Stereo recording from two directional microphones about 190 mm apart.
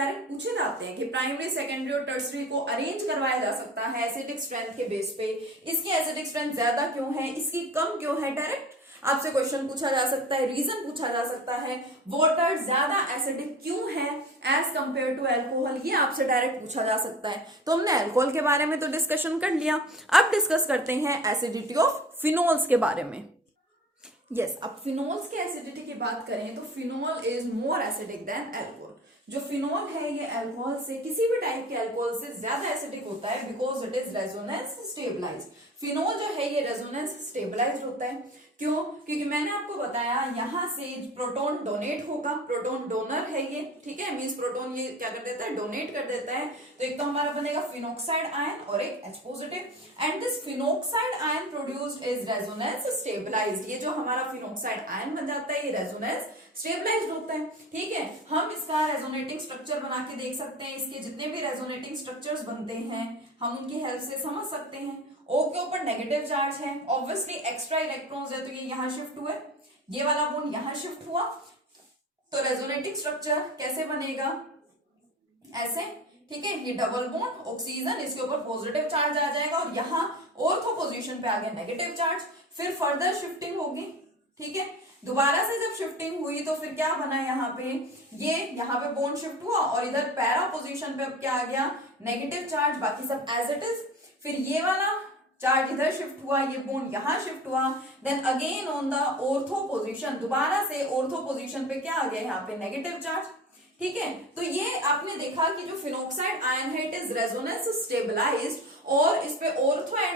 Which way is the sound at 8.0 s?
15° right (ahead or behind).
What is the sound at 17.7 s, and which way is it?
A woman's voice, 20° right (ahead or behind).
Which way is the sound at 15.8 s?
50° right (ahead or behind).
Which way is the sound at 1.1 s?
65° right (ahead or behind).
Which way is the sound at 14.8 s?
65° right (ahead or behind).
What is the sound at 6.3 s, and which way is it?
A woman's voice, 20° right (ahead or behind).